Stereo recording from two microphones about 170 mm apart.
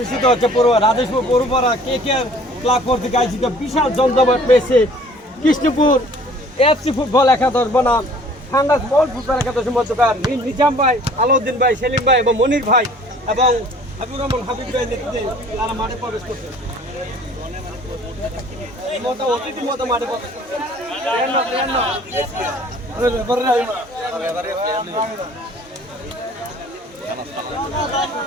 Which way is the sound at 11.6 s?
85° right.